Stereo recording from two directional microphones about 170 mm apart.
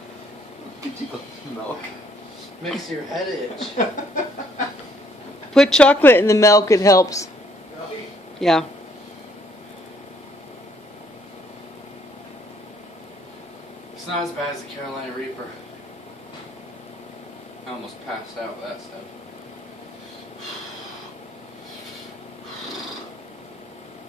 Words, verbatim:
Did you got some milk? Makes your head itch. Put chocolate in the milk, it helps. Really? Yeah. It's not as bad as the Carolina Reaper. I almost passed out with that stuff.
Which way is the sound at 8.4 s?
Centre (ahead or behind).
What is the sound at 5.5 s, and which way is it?
Speech, 5° left (ahead or behind).